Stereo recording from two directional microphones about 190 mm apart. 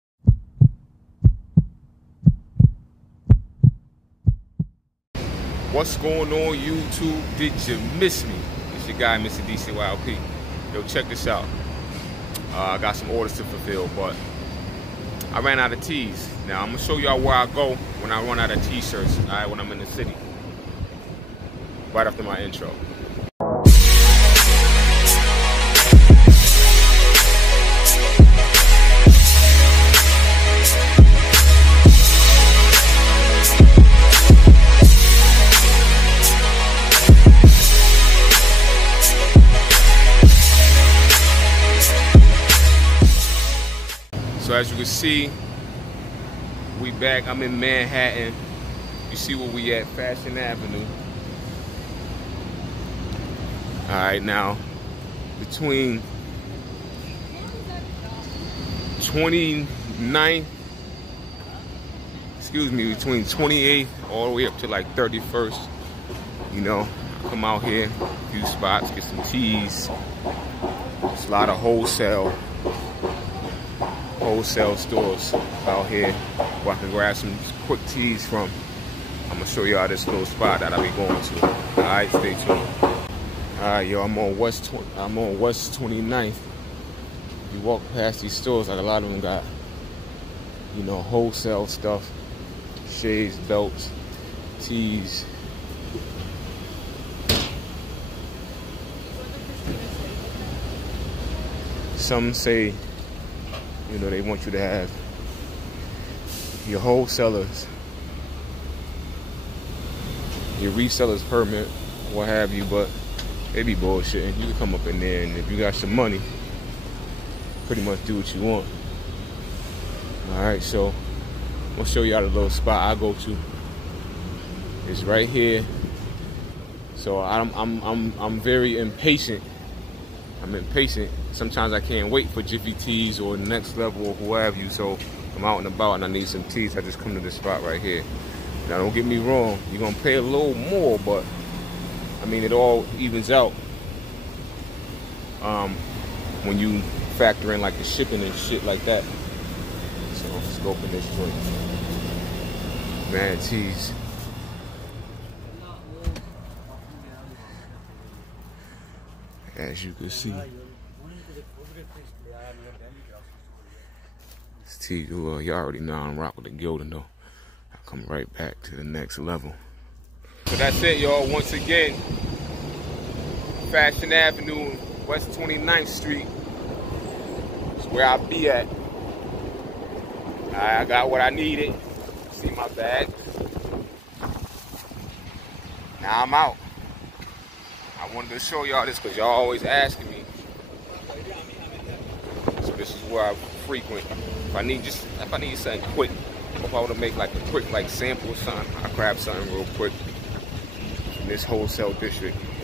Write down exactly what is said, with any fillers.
What's going on, YouTube? Did you miss me? It's your guy, Mister D C Y L P. Yo, check this out. Uh, I got some orders to fulfill, but I ran out of tees. Now, I'm going to show y'all where I go when I run out of t-shirts, all right, when I'm in the city. Right after my intro. So as you can see, we back. I'm in Manhattan. You see where we at, Fashion Avenue. All right, now between twenty-ninth, excuse me, between twenty-eighth all the way up to like thirty-first, you know, I come out here, a few spots, get some tees. There's a lot of wholesale. wholesale stores out here where I can grab some quick tees from. I'm gonna show y'all this little spot that I'll be going to. All right, stay tuned. All right, yo, I'm on West. I'm on West twenty-ninth. You walk past these stores, like a lot of them got, you know, wholesale stuff, shades, belts, tees. Some say, you know, they want you to have your wholesalers, your resellers permit, what have you, but they be bullshitting. You can come up in there, and if you got some money, pretty much do what you want. Alright, so I'm gonna show y'all the little spot I go to. It's right here. So I'm I'm I'm I'm very impatient. I'm impatient. Sometimes I can't wait for Jiffy Tees or Next Level or who have you. So I'm out and about and I need some tees. I just come to this spot right here. Now don't get me wrong, you're gonna pay a little more, but I mean it all evens out. Um, when you factor in like the shipping and shit like that. So let's go open this joint. Man, tees. As you can see, it's T. Well, you already know I'm rock with the Gildan though. I'll come right back to the Next Level. So that's it, y'all. Once again, Fashion Avenue, West twenty-ninth Street. It's where I'll be at. I got what I needed. See my bag. Now I'm out. I wanted to show y'all this because y'all always asking me. So this is where I frequent. If I need just if I need something quick, if I want to make like a quick like sample or something, I grab something real quick in this wholesale district.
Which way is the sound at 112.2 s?
Centre (ahead or behind).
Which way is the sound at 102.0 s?
15° left (ahead or behind).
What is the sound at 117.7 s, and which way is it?
Speech, 20° left (ahead or behind).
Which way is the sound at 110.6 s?
25° left (ahead or behind).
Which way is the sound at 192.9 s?
Centre (ahead or behind).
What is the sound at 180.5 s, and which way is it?
Speech, 5° left (ahead or behind).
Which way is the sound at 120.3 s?
20° left (ahead or behind).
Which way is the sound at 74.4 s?
20° left (ahead or behind).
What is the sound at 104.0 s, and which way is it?
Speech, 15° left (ahead or behind).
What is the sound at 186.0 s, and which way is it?
Speech, 20° left (ahead or behind).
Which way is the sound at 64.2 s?
Centre (ahead or behind).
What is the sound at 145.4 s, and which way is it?
Speech, 10° left (ahead or behind).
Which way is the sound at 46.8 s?
5° left (ahead or behind).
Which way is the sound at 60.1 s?
10° right (ahead or behind).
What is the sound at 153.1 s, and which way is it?
Speech, 20° left (ahead or behind).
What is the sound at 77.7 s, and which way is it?
Speech, 15° left (ahead or behind).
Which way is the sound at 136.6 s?
15° left (ahead or behind).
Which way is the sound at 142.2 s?
20° left (ahead or behind).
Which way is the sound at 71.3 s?
10° left (ahead or behind).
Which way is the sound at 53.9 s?
5° right (ahead or behind).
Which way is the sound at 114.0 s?
20° left (ahead or behind).